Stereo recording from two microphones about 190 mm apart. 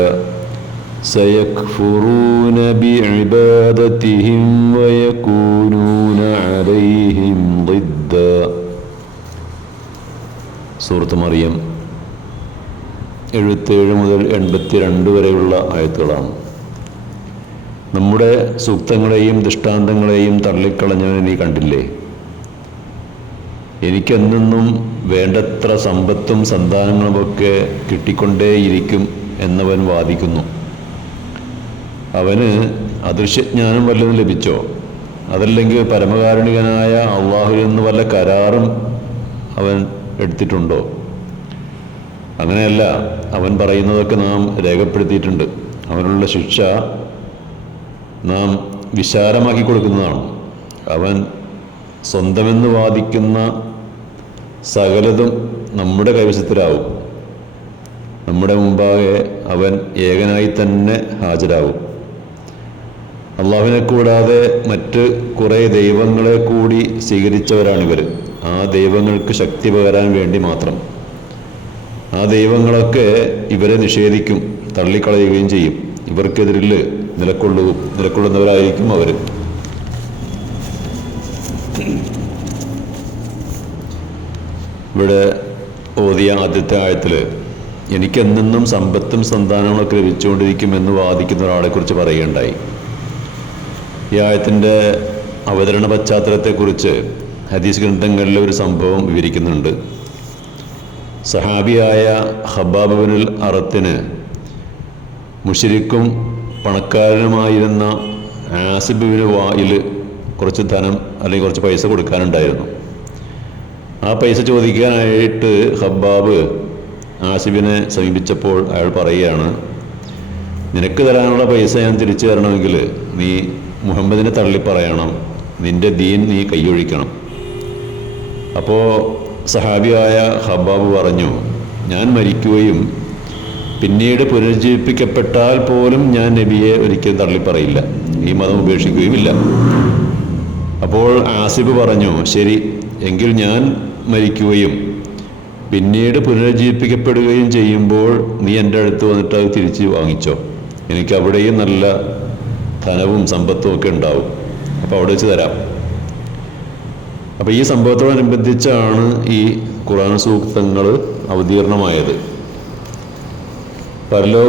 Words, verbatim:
سيكفرون بعبادتهم ويكونون عليهم ضدا. സൂറത്ത് മറിയം എഴുപത്തേഴ് മുതൽ എൺപത്തി രണ്ട് വരെയുള്ള ആയത്തുകളാണ്. നമ്മുടെ സൂക്തങ്ങളെയും ദൃഷ്ടാന്തങ്ങളെയും തള്ളിക്കളഞ്ഞവനെ നീ കണ്ടില്ലേ? എനിക്കെന്നും വേണ്ടത്ര സമ്പത്തും സന്താനങ്ങളുമൊക്കെ കിട്ടിക്കൊണ്ടേയിരിക്കും എന്നവൻ വാദിക്കുന്നു. അവന് അദൃശ്യജ്ഞാനം വല്ലതും ലഭിച്ചോ? അതല്ലെങ്കിൽ പരമകാരുണികനായ അള്ളാഹുവിൽ നിന്ന് വല്ല കരാറും അവൻ എടുത്തിട്ടുണ്ടോ? അങ്ങനെയല്ല, അവൻ പറയുന്നതൊക്കെ നാം രേഖപ്പെടുത്തിയിട്ടുണ്ട്. അവനുള്ള ശിക്ഷ നാം വിശാലമാക്കി കൊടുക്കുന്നതാണ്. അവൻ സ്വന്തമെന്ന് വാദിക്കുന്ന സകലതും നമ്മുടെ കൈവശത്തിലാവും. നമ്മുടെ മുമ്പാകെ അവൻ ഏകനായി തന്നെ ഹാജരാകും. അള്ളാഹുവിനെ കൂടാതെ മറ്റ് കുറേ ദൈവങ്ങളെ കൂടി സ്വീകരിച്ചവരാണിവർ. ആ ദൈവങ്ങൾക്ക് ശക്തി പകരാൻ വേണ്ടി മാത്രം. ആ ദൈവങ്ങളൊക്കെ ഇവരെ നിഷേധിക്കും, തള്ളിക്കളയുകയും ചെയ്യും. ഇവർക്കെതിരിൽ നിലക്കൊള്ളു നിലക്കൊള്ളുന്നവരായിരിക്കും അവർ. ഇവിടെ ഓതിയ ആദ്യത്തെ ആയത്തിൽ എനിക്കെന്നും സമ്പത്തും സന്താനങ്ങളൊക്കെ ലഭിച്ചുകൊണ്ടിരിക്കുമെന്ന് വാദിക്കുന്ന ഒരാളെക്കുറിച്ച് പറയുകയുണ്ടായി. ഈ ആയത്തിൻ്റെ അവതരണ പശ്ചാത്തലത്തെക്കുറിച്ച് ഹദീസ് ഗ്രന്ഥങ്ങളിലെ ഒരു സംഭവം വിവരിക്കുന്നുണ്ട്. സഹാബിയായ ഖബ്ബാബ് ഇബ്നുൽ അറത്തിന് മുശ്രിക്കും പണക്കാരനുമായിരുന്ന ആസിബ് ഇബ്നു വായിൽ കുറച്ച് ധനം അല്ലെങ്കിൽ കുറച്ച് പൈസ കൊടുക്കാനുണ്ടായിരുന്നു. ആ പൈസ ചോദിക്കാനായിട്ട് ഖബ്ബാബ് ആസിബിനെ സമീപിച്ചപ്പോൾ അയാൾ പറയുകയാണ്, നിനക്ക് തരാനുള്ള പൈസ ഞാൻ തിരിച്ചു തരണമെങ്കിൽ നീ മുഹമ്മദിനെ തള്ളിപ്പറയണം, നിന്റെ ദീൻ നീ കൈയൊഴിക്കണം. അപ്പോൾ സഹാബിയായ ഖബ്ബാബ് പറഞ്ഞു, ഞാൻ മരിക്കുകയും പിന്നീട് പുനരുജ്ജീവിപ്പിക്കപ്പെട്ടാൽ പോലും ഞാൻ നബിയെ ഒരിക്കലും തള്ളിപ്പറയില്ല, ഈ മതം ഉപേക്ഷിക്കുകയുമില്ല. അപ്പോൾ ആസിബ് പറഞ്ഞു, ശരി, എങ്കിൽ ഞാൻ മരിക്കുകയും പിന്നീട് പുനരുജ്ജീവിപ്പിക്കപ്പെടുകയും ചെയ്യുമ്പോൾ നീ എൻ്റെ അടുത്ത് വന്നിട്ട് അത് തിരിച്ച് വാങ്ങിച്ചോ, എനിക്ക് അവിടെയും നല്ല ധനവും സമ്പത്തും ഒക്കെ ഉണ്ടാവും, അപ്പോൾ അവിടെ വെച്ച് തരാം. അപ്പോൾ ഈ സംഭവത്തോടനുബന്ധിച്ചാണ് ഈ ഖുർആൻ സൂക്തങ്ങൾ അവതീർണമായത്. പരലോക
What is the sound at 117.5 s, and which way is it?
A man's voice, 40° right (ahead or behind).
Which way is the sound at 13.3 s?
35° right (ahead or behind).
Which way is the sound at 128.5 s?
35° right (ahead or behind).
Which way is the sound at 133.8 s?
40° right (ahead or behind).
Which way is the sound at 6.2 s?
50° right (ahead or behind).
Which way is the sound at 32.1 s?
45° right (ahead or behind).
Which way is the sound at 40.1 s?
45° right (ahead or behind).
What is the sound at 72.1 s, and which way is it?
A man's voice, 45° right (ahead or behind).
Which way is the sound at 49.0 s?
45° right (ahead or behind).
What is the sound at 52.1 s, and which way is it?
A man's voice, 45° right (ahead or behind).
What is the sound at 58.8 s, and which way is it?
A man's voice, 50° right (ahead or behind).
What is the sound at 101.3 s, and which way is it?
A man's voice, 40° right (ahead or behind).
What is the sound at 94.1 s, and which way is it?
A man's voice, 45° right (ahead or behind).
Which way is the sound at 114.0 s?
40° right (ahead or behind).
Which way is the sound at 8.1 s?
40° right (ahead or behind).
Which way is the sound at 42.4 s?
50° right (ahead or behind).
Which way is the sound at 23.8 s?
50° right (ahead or behind).